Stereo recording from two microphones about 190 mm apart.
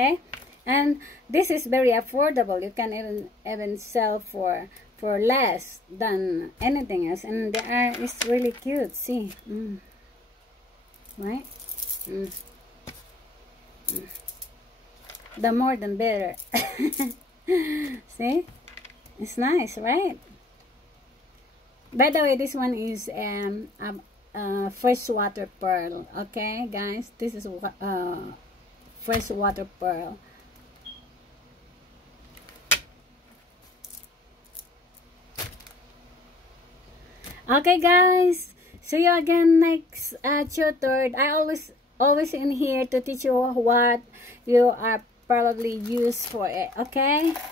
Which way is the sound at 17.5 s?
15° right (ahead or behind).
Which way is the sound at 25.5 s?
45° right (ahead or behind).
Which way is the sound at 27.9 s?
45° right (ahead or behind).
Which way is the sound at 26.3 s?
15° right (ahead or behind).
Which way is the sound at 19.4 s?
15° right (ahead or behind).